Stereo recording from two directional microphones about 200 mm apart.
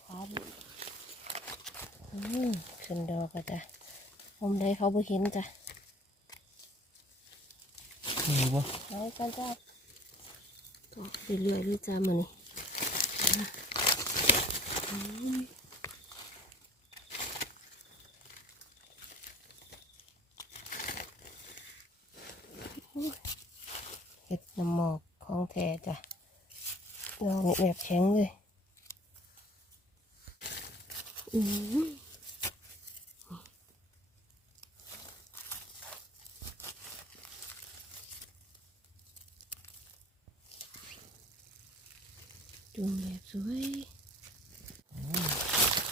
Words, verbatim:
พร้อมอืมขึ้นดอกอะจ้ะผมได้เขาบ่เห็นจ้ะมีบ่ไหนกันจ้ะก็เรื่อยๆเลยจ้ะมื้อนี้เห็ดน้ำหมอกของแท้จ้ะดอกนี่แบบแข็งเลยอืมจุ่มแบบสวย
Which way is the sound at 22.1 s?
55° left (ahead or behind).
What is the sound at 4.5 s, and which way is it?
Speech, 35° left (ahead or behind).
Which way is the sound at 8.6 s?
25° left (ahead or behind).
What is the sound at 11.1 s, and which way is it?
Speech, 50° left (ahead or behind).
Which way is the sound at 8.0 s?
25° left (ahead or behind).